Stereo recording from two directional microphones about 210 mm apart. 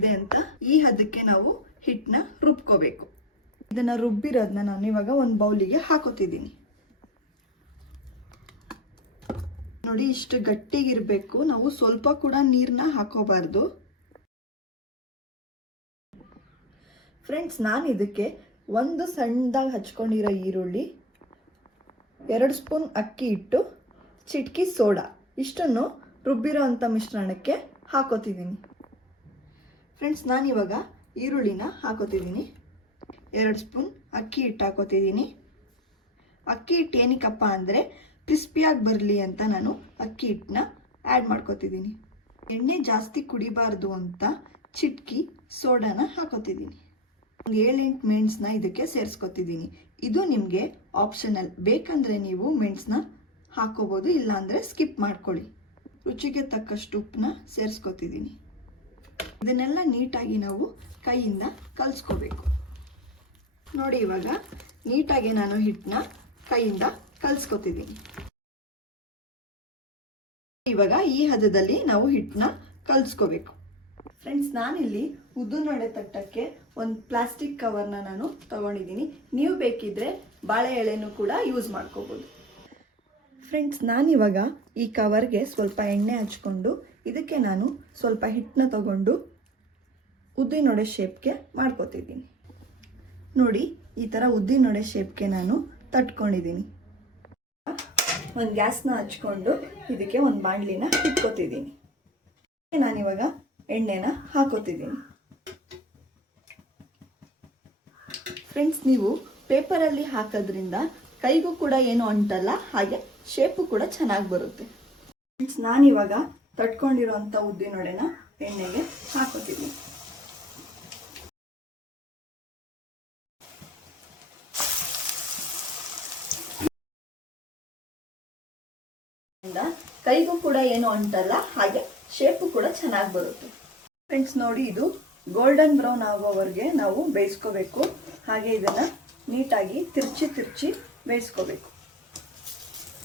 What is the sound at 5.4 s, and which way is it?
Speech, 25° left (ahead or behind).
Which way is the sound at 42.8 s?
45° left (ahead or behind).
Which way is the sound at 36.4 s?
30° left (ahead or behind).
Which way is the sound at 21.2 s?
25° left (ahead or behind).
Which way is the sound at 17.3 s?
Centre (ahead or behind).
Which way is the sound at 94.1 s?
40° right (ahead or behind).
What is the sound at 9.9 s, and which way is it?
Speech, 20° left (ahead or behind).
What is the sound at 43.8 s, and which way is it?
Speech, 25° left (ahead or behind).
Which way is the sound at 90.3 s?
45° right (ahead or behind).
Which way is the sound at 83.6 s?
45° right (ahead or behind).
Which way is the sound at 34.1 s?
30° left (ahead or behind).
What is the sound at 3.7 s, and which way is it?
Speech, centre (ahead or behind).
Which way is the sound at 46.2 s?
30° left (ahead or behind).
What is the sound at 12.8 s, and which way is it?
A woman's voice, 30° left (ahead or behind).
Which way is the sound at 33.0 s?
30° left (ahead or behind).